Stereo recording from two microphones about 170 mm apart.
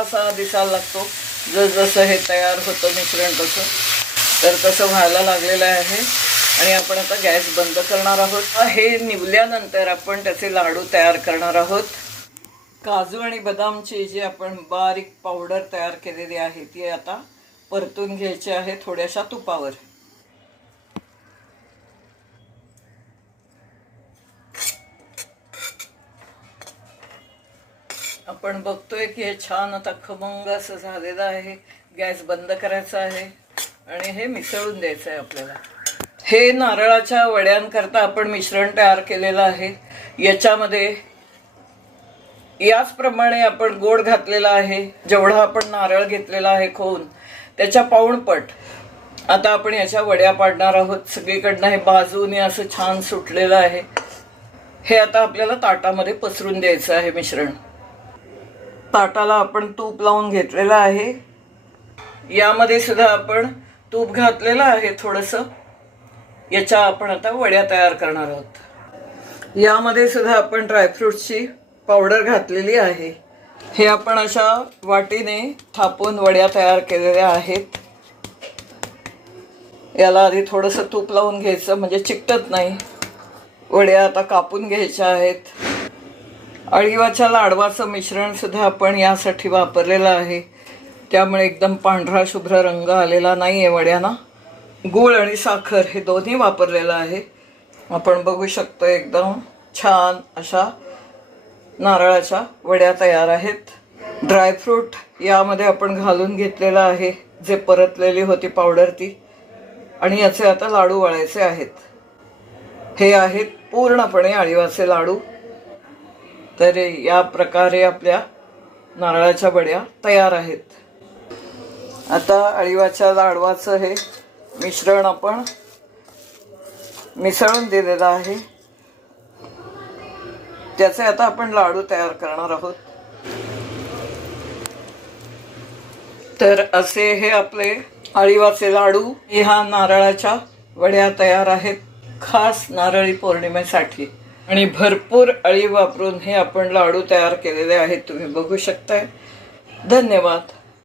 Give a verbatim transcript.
असा दिसायला लागतो जसजसं हे तयार होतं मिश्रण तसं, तर तसं व्हायला लागलेलं आहे. आणि आपण आता गॅस बंद करणार आहोत. हे निवल्यानंतर आपण त्याचे लाडू तयार करणार आहोत. काजू आणि बदामची जी आपण बारीक पावडर तयार केलेली आहे ती आता परतून घ्यायची आहे थोड्याशा तुपावर. आपण बघतोय की हे छान आता खमंग असं झालेलं आहे. गॅस बंद करायचा आहे आणि हे मिसळून द्यायचं आहे आपल्याला. हे नारळाच्या वड्यांकरता आपण मिश्रण तयार केलेलं आहे. याच्यामध्ये याचप्रमाणे आपण गोड घातलेला आहे. जेवढा आपण नारळ घेतलेला आहे खोवून त्याच्या पाऊणपट. आता आपण याच्या वड्या पाडणार आहोत. सगळीकडनं हे बाजूने असं छान सुटलेलं आहे. हे आता आपल्याला ताटामध्ये पसरून द्यायचं आहे मिश्रण. ताटाला आपण तूप लावून घेतलेलं आहे. यामध्ये सुद्धा आपण तूप घातलेलं आहे थोडंसं. याच्या आपण आता वड्या तयार करणार आहोत. यामध्ये सुद्धा आपण ड्रायफ्रूट्सची पावडर घातलेली आहे. हे आपण अशा वाटीने थापून वड्या तयार केलेल्या आहेत. याला आधी थोडंसं तूप लावून घ्यायचं म्हणजे चिकटत नाही. वड्या आता कापून घ्यायच्या आहेत. अळीवाच्या लाडवाचं मिश्रण सुद्धा आपण यासाठी वापरलेलं आहे. त्यामुळे एकदम पांढरा शुभ्र रंग आलेला नाही आहे वड्यांना. गूळ आणि साखर हे दोन्ही वापरलेलं आहे. आपण बघू शकतो एकदम छान अशा नारळाच्या वड्या तयार आहेत. ड्रायफ्रूट यामध्ये आपण घालून घेतलेलं आहे, जे परतलेली होती पावडर ती. आणि याचे आता लाडू वळायचे आहेत. हे आहेत पूर्णपणे अळीवाचे लाडू. तर या प्रकारे आपल्या नारळाच्या वड्या तयार आहेत. आता अळीवाच्या लाडवाचं हे मिश्रण आपण मिसळून दिलेलं आहे. त्याचे आता आपण लाडू तयार करणार आहोत. तर असे हे आपले अळीवाचे लाडू ह्या नारळाच्या वड्या तयार आहेत खास नारळी पौर्णिमेसाठी. आणि भरपूर अळी वापरून हे आपण लाडू तयार केलेले आहेत. तुम्ही बघू शकताय. धन्यवाद.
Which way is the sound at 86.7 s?
5° right (ahead or behind).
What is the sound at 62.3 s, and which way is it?
Speech, 10° right (ahead or behind).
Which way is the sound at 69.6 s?
10° right (ahead or behind).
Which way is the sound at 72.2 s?
15° right (ahead or behind).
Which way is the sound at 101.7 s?
10° right (ahead or behind).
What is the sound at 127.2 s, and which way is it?
Speech, 15° right (ahead or behind).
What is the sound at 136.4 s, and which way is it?
Speech, centre (ahead or behind).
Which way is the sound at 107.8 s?
5° right (ahead or behind).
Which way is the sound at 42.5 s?
10° right (ahead or behind).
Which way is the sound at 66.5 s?
10° right (ahead or behind).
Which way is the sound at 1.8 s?
5° right (ahead or behind).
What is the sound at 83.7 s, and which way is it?
Speech, 10° right (ahead or behind).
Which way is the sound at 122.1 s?
15° right (ahead or behind).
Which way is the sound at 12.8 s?
10° right (ahead or behind).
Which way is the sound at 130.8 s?
15° right (ahead or behind).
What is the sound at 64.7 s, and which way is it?
Speech, 10° right (ahead or behind).